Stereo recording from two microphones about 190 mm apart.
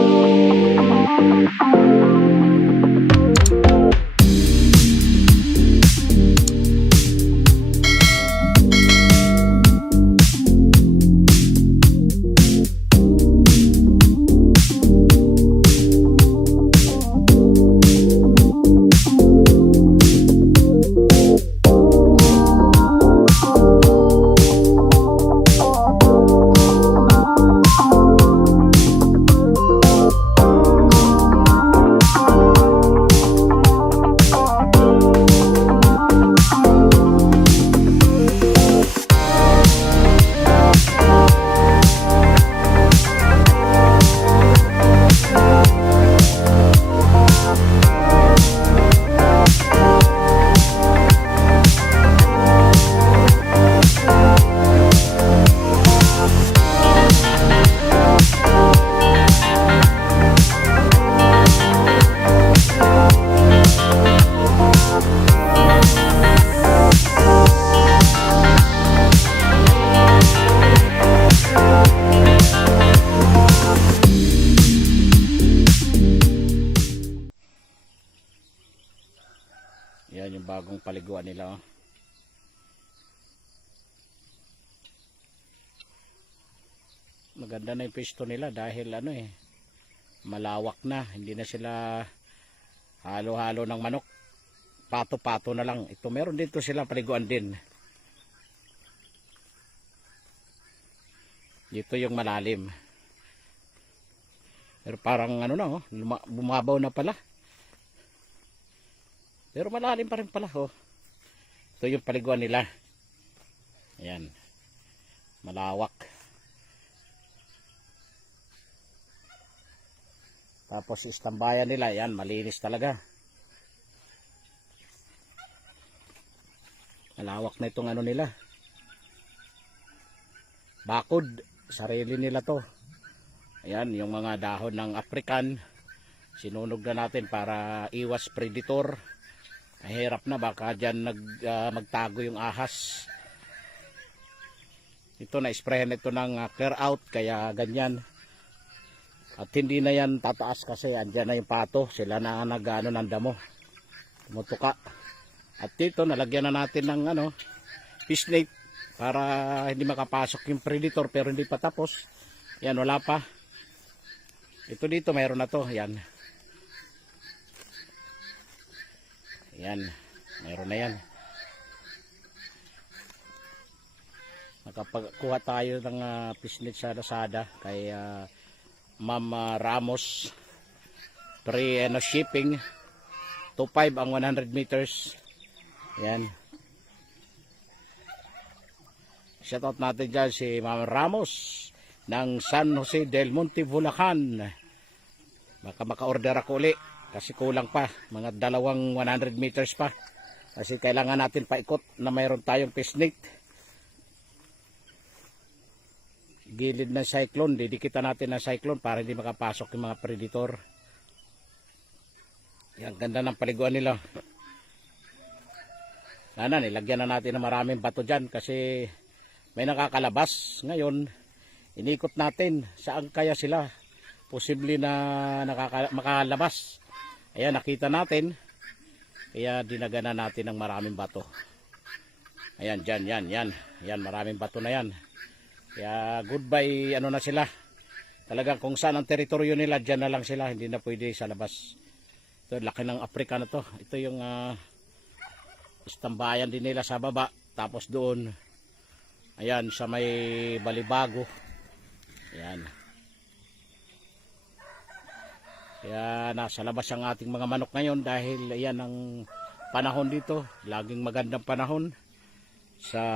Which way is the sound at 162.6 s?
5° right (ahead or behind).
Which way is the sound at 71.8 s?
Centre (ahead or behind).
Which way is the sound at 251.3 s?
65° left (ahead or behind).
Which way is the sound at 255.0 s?
Centre (ahead or behind).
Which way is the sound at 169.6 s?
Centre (ahead or behind).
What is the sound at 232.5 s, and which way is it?
Speech, centre (ahead or behind).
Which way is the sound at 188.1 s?
60° left (ahead or behind).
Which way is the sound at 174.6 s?
5° right (ahead or behind).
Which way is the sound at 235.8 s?
10° right (ahead or behind).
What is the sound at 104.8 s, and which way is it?
Speech, centre (ahead or behind).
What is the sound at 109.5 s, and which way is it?
Speech, centre (ahead or behind).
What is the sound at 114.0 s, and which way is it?
Speech, centre (ahead or behind).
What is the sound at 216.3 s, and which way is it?
A man's voice, 10° right (ahead or behind).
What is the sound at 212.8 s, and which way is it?
Speech, 5° right (ahead or behind).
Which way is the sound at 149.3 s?
5° right (ahead or behind).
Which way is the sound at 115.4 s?
Centre (ahead or behind).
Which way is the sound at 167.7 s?
65° left (ahead or behind).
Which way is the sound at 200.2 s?
20° right (ahead or behind).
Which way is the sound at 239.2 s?
5° right (ahead or behind).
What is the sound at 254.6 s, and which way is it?
Chicken, 10° left (ahead or behind).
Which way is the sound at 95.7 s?
5° left (ahead or behind).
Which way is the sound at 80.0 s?
5° right (ahead or behind).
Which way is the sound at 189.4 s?
Centre (ahead or behind).